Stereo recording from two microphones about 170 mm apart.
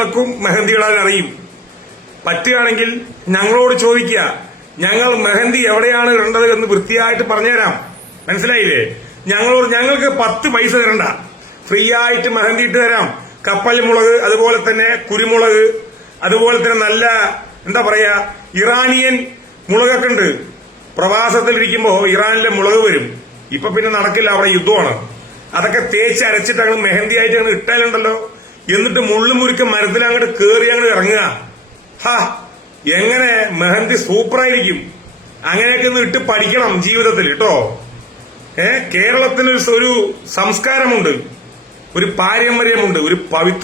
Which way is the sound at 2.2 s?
15° right (ahead or behind).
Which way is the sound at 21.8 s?
15° right (ahead or behind).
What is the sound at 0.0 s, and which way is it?
A man's voice, 15° right (ahead or behind).